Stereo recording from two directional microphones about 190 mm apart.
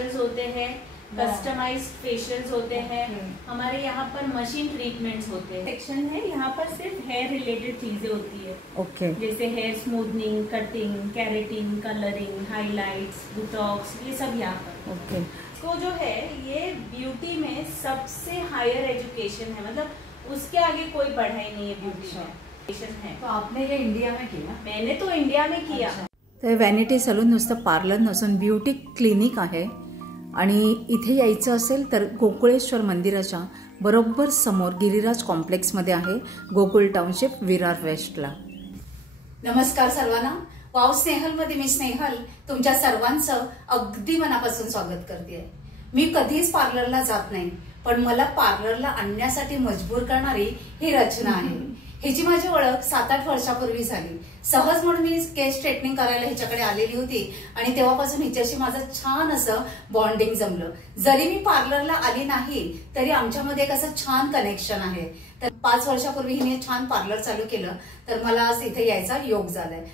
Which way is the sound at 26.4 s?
15° right (ahead or behind).